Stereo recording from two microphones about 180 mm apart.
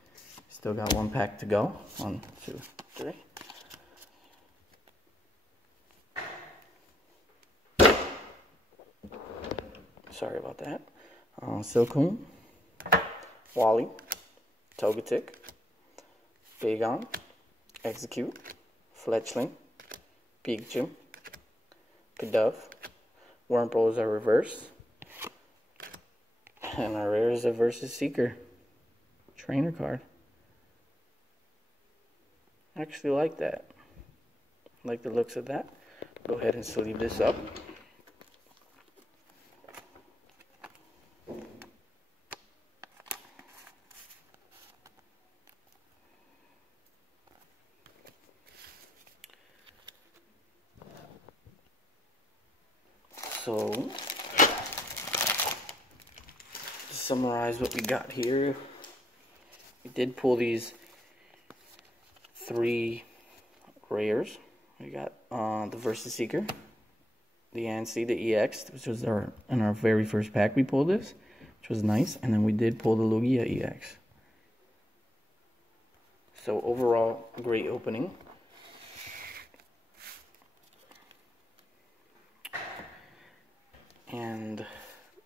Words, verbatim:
Still got one pack to go. One, two, three. Sorry about that. Uh, Silcoon, Wally, Togetic, Bagon, Execute, Fletchling, Pikachu, Pidove, Wurmples are reverse, and our rare is a Versus Seeker trainer card. I actually like that. I like the looks of that. Go ahead and sleeve this up. So, to summarize what we got here, we did pull these three rares. We got uh, the Versus Seeker, the Ansi, the E X, which was our in our very first pack we pulled this, which was nice, and then we did pull the Lugia E X. So overall, a great opening. And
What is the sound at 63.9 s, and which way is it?
Speech, 5° right (ahead or behind).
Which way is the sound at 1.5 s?
Centre (ahead or behind).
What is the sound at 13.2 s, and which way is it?
Chopping, 10° right (ahead or behind).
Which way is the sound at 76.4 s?
Centre (ahead or behind).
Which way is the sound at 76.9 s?
10° left (ahead or behind).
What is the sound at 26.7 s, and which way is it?
Speech, centre (ahead or behind).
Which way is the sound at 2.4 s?
10° right (ahead or behind).